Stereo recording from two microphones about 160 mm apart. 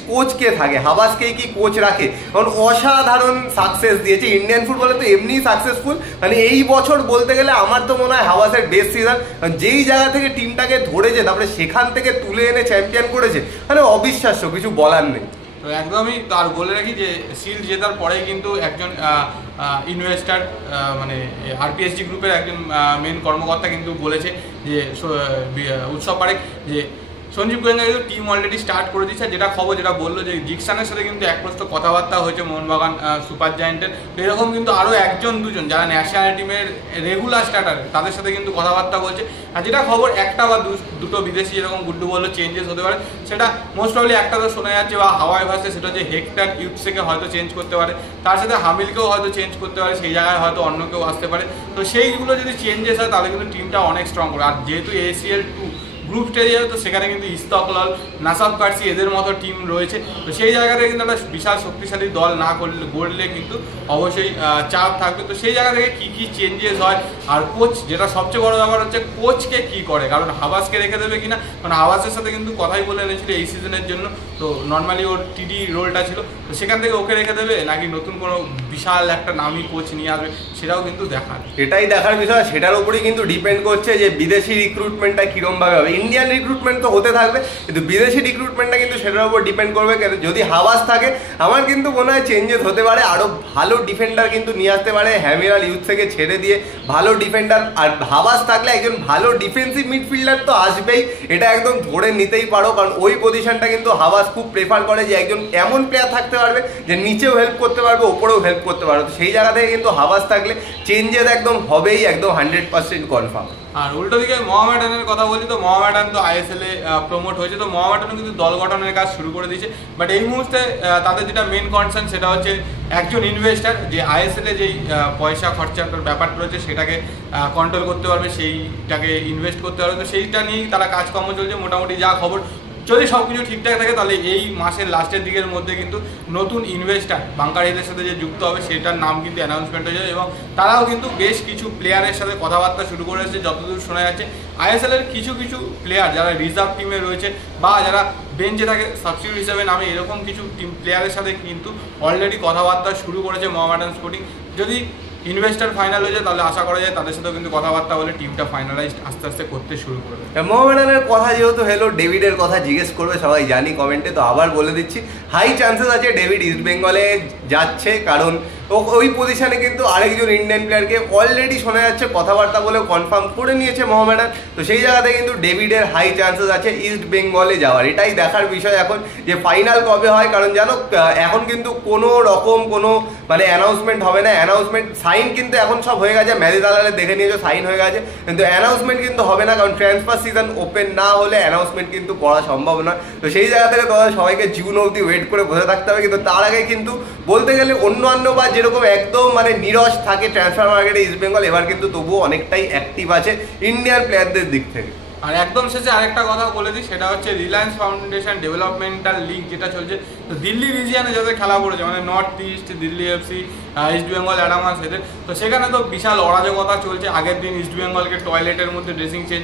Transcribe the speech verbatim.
Coach কে থাকে, হাবাসকেই কি coach রাখে, কারণ অসাধারণ সাকসেস দিয়েছে। ইন্ডিয়ান ফুটবলে তো এমনি সাকসেসফুল, মানে এই বছর বলতে গেলে আমার তো মনে হয় হাবাসের বেস্ট সিজন। যেই জায়গা থেকে টিমটাকে ধরেছে তারপরে সেখান থেকে তুলে এনে চ্যাম্পিয়ন করেছে, মানে অবিশ্বাস্য, কিছু বলার নেই। তো একদমই, আর বলে রাখি যে শিল্ড জেতার পরে কিন্তু একজন ইনভেস্টার মানে আরপিএসজি গ্রুপের একজন মেন কর্মকর্তা কিন্তু বলেছে যে উৎসব পারেখ যে সঞ্জীব গোয়েঙ্কা কিন্তু টিম অলরেডি স্টার্ট করে দিচ্ছে। যেটা খবর যেটা বললো যে জিকসানের সাথে কিন্তু এক প্রস্ত কথাবার্তা হয়েছে মোহনবাগান সুপার জায়েন্টের। এরকম কিন্তু আরও একজন দুজন যারা ন্যাশনাল টিমের রেগুলার স্টার্টার তাদের সাথে কিন্তু কথাবার্তা বলছে। আর যেটা খবর একটা বা দুটো বিদেশি যেরকম গুড্ডু বললো চেঞ্জেস হতে পারে, সেটা মোস্ট প্রবলি একটা তো শোনা যাচ্ছে বা হাওয়ায় ভাসে, সেটা হচ্ছে হেক্টর ইউথসেকে হয়তো চেঞ্জ করতে পারে, তার সাথে হামিলকেও হয়তো চেঞ্জ করতে পারে, সেই জায়গায় হয়তো অন্য কেউ আসতে পারে। তো সেইগুলো যদি চেঞ্জেস হয় তাহলে কিন্তু টিমটা অনেক স্ট্রং করে। আর যেহেতু এসিএল টু গ্রুপ স্টেজে তো সেখানে কিন্তু ইস্তকলাল, নাসাব কার্সি এদের মতো টিম রয়েছে। তো সেই জায়গাতে কিন্তু একটা বিশাল শক্তিশালী দল না করলে গড়লে কিন্তু অবশ্যই চাপ থাকবে। তো সেই জায়গা থেকে কী কী চেঞ্জেস হয়, আর কোচ যেটা সবচেয়ে বড় ব্যাপার হচ্ছে কোচকে কী করে, কারণ হাবাসকে রেখে দেবে কিনা, কারণ হাবাসের সাথে কিন্তু কথাই বলে এনেছিল এই সিজনের জন্য। তো নর্মালি ওর টিডি রোলটা ছিল, তো সেখান থেকে ওকে রেখে দেবে নাকি নতুন কোনো বিশাল একটা নামি কোচ নিয়ে আসবে, সেটাও কিন্তু দেখার, এটাই দেখার বিষয়। সেটার উপরেই কিন্তু ডিপেন্ড করছে যে বিদেশি রিক্রুটমেন্টটা কীরকমভাবে হবে। ইন্ডিয়ান রিক্রুটমেন্ট তো হতে থাকবে, কিন্তু বিদেশি রিক্রুটমেন্টটা কিন্তু সেটার উপর ডিপেন্ড করবে। যদি হাবাস থাকে আমার কিন্তু মনে হয় চেঞ্জেস হতে পারে, আরও ভালো ডিফেন্ডার কিন্তু নিয়ে আসতে পারে, হ্যামিরাল ইউথ থেকে ছেড়ে দিয়ে ভালো ডিফেন্ডার। আর হাবাস থাকলে একজন ভালো ডিফেন্সিভ মিডফিল্ডার তো আসবেই, এটা একদম ধরে নিতেই পারো, কারণ ওই পজিশনটা কিন্তু হাবাস খুব প্রেফার করে যে একজন এমন প্লেয়ার থাকতে পারবে যে নিচেও হেল্প করতে পারবে, ওপরেও হেল্প করতে পারবে। তো সেই জায়গা থেকে কিন্তু হাবাস থাকলে চেঞ্জেস একদম হবেই, একদম হান্ড্রেড পার্সেন্ট কনফার্ম। আর উল্টো দিকে মোহামেডানের কথা বলি, তো মোহামেডান তো আইএসএল এ প্রমোট হয়েছে, তো মোহামেডানও কিন্তু দল গঠনের কাজ শুরু করে দিয়েছে। বাট এই মুহূর্তে তাদের যেটা মেন কনসার্ন সেটা হচ্ছে একজন ইনভেস্টার যে আইএসএল এ যেই পয়সা খরচার ব্যাপারটা রয়েছে সেটাকে কন্ট্রোল করতে পারবে, সেইটাকে ইনভেস্ট করতে পারবে। তো সেইটা নিয়েই তারা কাজকর্ম চলছে। মোটামুটি যা খবর, যদি সব কিছু ঠিকঠাক থাকে তাহলে এই মাসের লাস্টের দিকের মধ্যে কিন্তু নতুন ইনভেস্টার বাঙ্কারিদের সাথে যে যুক্ত হবে সেটার নাম কিন্তু অ্যানাউন্সমেন্ট হয়ে যাবে, এবং তারাও কিন্তু বেশ কিছু প্লেয়ারের সাথে কথাবার্তা শুরু করে এসেছে। যতদূর শোনা যাচ্ছে আইএসএল এর কিছু কিছু প্লেয়ার যারা রিজার্ভ টিমে রয়েছে বা যারা বেঞ্চে থাকে সাবস্টিটিউট হিসেবে নামে, এরকম কিছু টিম প্লেয়ারের সাথে কিন্তু অলরেডি কথাবার্তা শুরু করেছে মোহামেডান স্পোর্টিং। যদি ইনভেস্টার ফাইনাল হয়ে যায় তাহলে আশা করা যায় তাদের সাথেও কিন্তু কথাবার্তা বলে টিমটা ফাইনালাইজড আস্তে আস্তে করতে শুরু করবে। মোহামেডানের কথা যেহেতু হেলো, ডেভিডের কথা জিজ্ঞেস করবে সবাই জানি কমেন্টে, তো আবার বলে দিচ্ছি হাই চান্সেস আছে ডেভিড ইস্ট বেঙ্গলে যাচ্ছে, কারণ ওই পজিশনে কিন্তু আরেকজন ইন্ডিয়ান প্লেয়ারকে অলরেডি শোনা যাচ্ছে কথাবার্তা বলে কনফার্ম করে নিয়েছে মোহামেডান। তো সেই জায়গাতে কিন্তু ডেভিডের হাই চান্সেস আছে ইস্ট বেঙ্গলে যাওয়ার। এটাই দেখার বিষয় এখন যে ফাইনাল কবে হয়, কারণ জানো এখন কিন্তু কোনো রকম কোনো মানে অ্যানাউন্সমেন্ট হবে না। অ্যানাউন্সমেন্ট সাইন কিন্তু এখন সব হয়ে গেছে, ম্যাজিদ আলালে দেখে নিয়েছো সাইন হয়ে গেছে, কিন্তু অ্যানাউন্সমেন্ট কিন্তু হবে না, কারণ ট্রান্সফার সিজন ওপেন না হলে অ্যানাউন্সমেন্ট কিন্তু করা সম্ভব নয়। তো সেই জায়গা থেকে তোমাদের সবাইকে জুন অবধি ওয়েট করে বসে থাকতে হবে। কিন্তু তার আগে কিন্তু বলতে গেলে অন্যান্য বা যেরকম একদম মানে নিরস থাকে ট্রান্সফার মার্কেটে ইস্ট বেঙ্গল, এবার কিন্তু তবুও অনেকটাই অ্যাক্টিভ আছে ইন্ডিয়ান প্লেয়ারদের দিক থেকে। আর একদম শেষে আরেকটা কথা বলে দিই, সেটা হচ্ছে রিলায়েন্স ফাউন্ডেশন ডেভেলপমেন্টাল লিগ যেটা চলছে। তো দিল্লি রিজিয়নে যাদের খেলা পড়েছে মানে north east, Delhi FC, east Bengal Adamas এদের, তো সেখানে তো বিশাল অরাজকতা চলছে। আগের দিন ইস্ট বেঙ্গলকে টয়লেটের মধ্যে ড্রেসিং চেঞ্জ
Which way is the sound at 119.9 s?
30° left (ahead or behind).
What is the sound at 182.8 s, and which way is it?
A man's voice, 10° right (ahead or behind).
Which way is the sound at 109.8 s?
10° right (ahead or behind).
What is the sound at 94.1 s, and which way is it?
A man's voice, 10° right (ahead or behind).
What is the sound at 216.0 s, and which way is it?
A man's voice, 30° left (ahead or behind).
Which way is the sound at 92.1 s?
15° right (ahead or behind).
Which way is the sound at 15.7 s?
30° left (ahead or behind).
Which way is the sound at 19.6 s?
30° left (ahead or behind).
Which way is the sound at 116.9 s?
30° left (ahead or behind).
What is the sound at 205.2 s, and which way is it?
A man's voice, 30° left (ahead or behind).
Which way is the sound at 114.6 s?
30° left (ahead or behind).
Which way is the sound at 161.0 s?
15° right (ahead or behind).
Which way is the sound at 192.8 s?
15° right (ahead or behind).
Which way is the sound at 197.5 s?
10° right (ahead or behind).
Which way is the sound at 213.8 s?
30° left (ahead or behind).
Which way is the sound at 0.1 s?
10° right (ahead or behind).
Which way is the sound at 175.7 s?
15° right (ahead or behind).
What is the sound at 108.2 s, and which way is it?
A man's voice, 10° right (ahead or behind).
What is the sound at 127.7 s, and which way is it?
A man's voice, 30° left (ahead or behind).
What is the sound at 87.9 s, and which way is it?
A man's voice, 10° right (ahead or behind).